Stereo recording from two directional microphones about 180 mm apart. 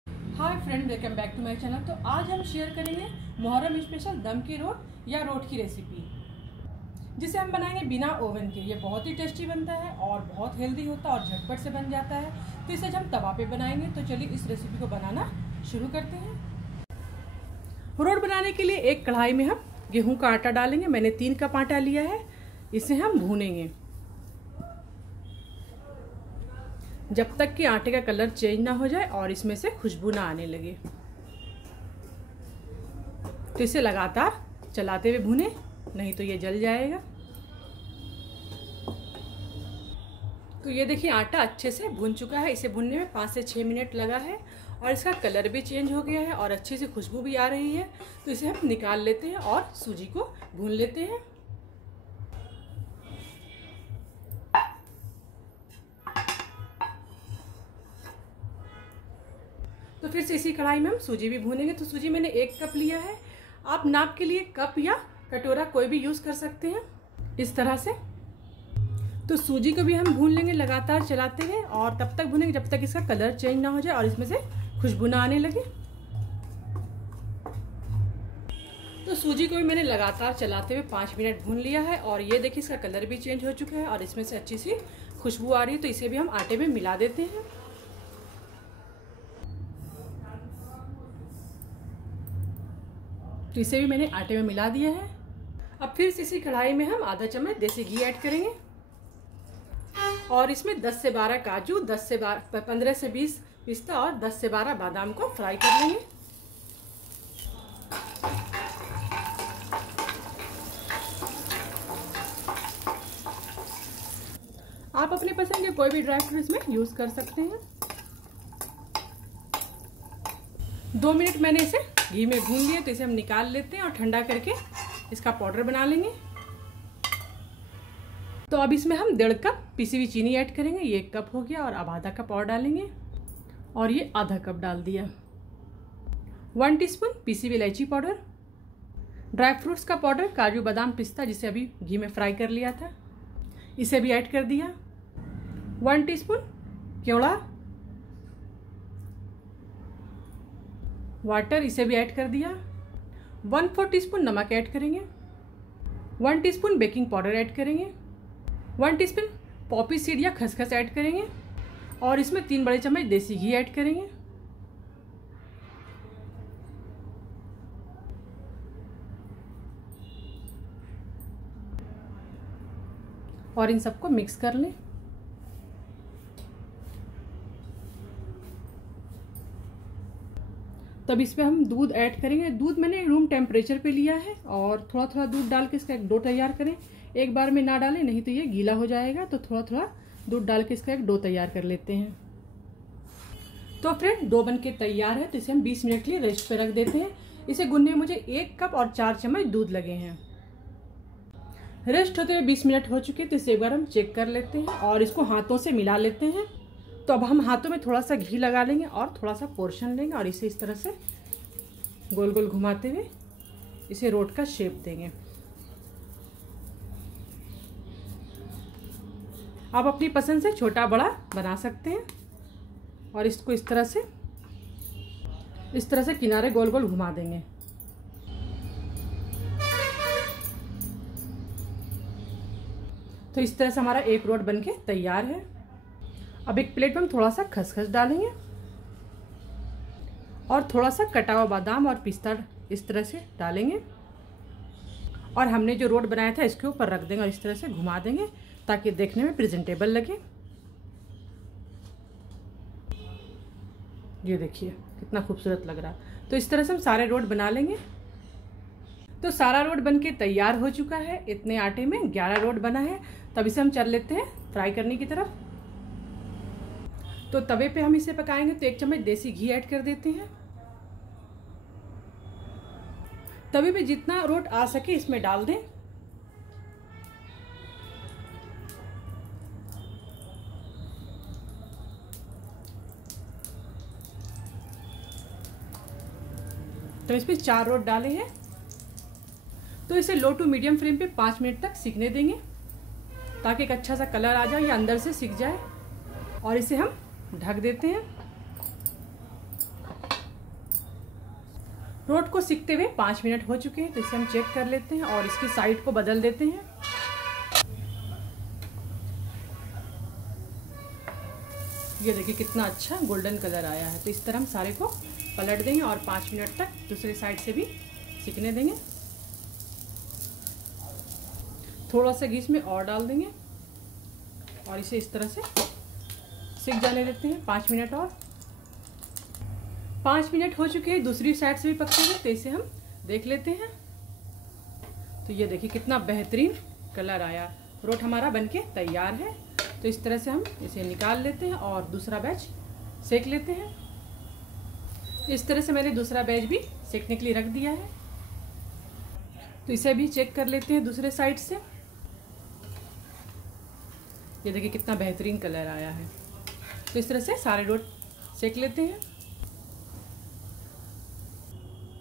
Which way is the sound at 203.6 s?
30° left (ahead or behind).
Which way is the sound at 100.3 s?
20° right (ahead or behind).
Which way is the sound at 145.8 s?
10° left (ahead or behind).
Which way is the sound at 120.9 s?
30° right (ahead or behind).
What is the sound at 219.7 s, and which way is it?
A woman's voice, 5° right (ahead or behind).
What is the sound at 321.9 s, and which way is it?
A woman's voice, 25° right (ahead or behind).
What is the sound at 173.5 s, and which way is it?
A woman's voice, 10° left (ahead or behind).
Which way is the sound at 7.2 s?
30° right (ahead or behind).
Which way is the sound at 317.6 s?
40° right (ahead or behind).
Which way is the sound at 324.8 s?
30° right (ahead or behind).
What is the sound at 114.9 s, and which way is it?
Speech, 25° right (ahead or behind).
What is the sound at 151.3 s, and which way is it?
A woman's voice, 5° left (ahead or behind).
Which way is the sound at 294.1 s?
25° right (ahead or behind).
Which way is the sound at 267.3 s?
15° right (ahead or behind).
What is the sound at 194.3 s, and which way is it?
A woman's voice, 30° left (ahead or behind).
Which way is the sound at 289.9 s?
15° right (ahead or behind).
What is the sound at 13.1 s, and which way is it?
A woman's voice, 30° right (ahead or behind).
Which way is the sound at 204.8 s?
40° left (ahead or behind).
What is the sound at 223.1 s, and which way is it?
Speech, 10° right (ahead or behind).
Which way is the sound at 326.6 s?
20° right (ahead or behind).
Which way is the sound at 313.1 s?
25° right (ahead or behind).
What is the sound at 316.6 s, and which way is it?
Speech, 35° right (ahead or behind).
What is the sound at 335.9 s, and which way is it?
A woman's voice, 35° right (ahead or behind).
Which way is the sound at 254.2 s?
5° left (ahead or behind).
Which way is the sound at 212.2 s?
10° right (ahead or behind).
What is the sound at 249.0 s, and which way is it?
Speech, 10° right (ahead or behind).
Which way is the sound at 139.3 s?
5° right (ahead or behind).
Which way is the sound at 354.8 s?
25° right (ahead or behind).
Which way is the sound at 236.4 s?
10° left (ahead or behind).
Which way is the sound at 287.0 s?
35° right (ahead or behind).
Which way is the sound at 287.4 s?
25° right (ahead or behind).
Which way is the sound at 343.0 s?
10° right (ahead or behind).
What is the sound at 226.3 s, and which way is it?
Speech, 20° left (ahead or behind).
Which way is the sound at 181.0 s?
35° left (ahead or behind).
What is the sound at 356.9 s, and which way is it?
Speech, 30° right (ahead or behind).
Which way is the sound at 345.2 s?
25° right (ahead or behind).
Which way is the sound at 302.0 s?
15° right (ahead or behind).